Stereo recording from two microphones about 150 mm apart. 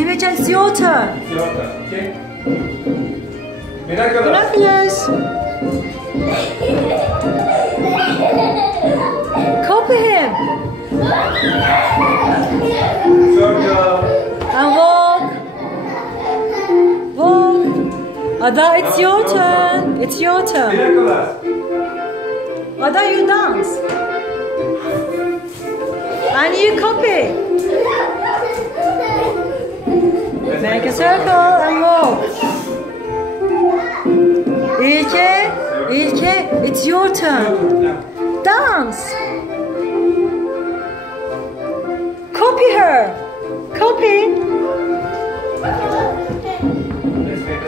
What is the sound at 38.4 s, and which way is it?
Music, 20° right (ahead or behind).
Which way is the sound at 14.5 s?
35° right (ahead or behind).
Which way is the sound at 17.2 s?
40° right (ahead or behind).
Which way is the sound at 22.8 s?
20° left (ahead or behind).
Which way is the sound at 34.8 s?
20° right (ahead or behind).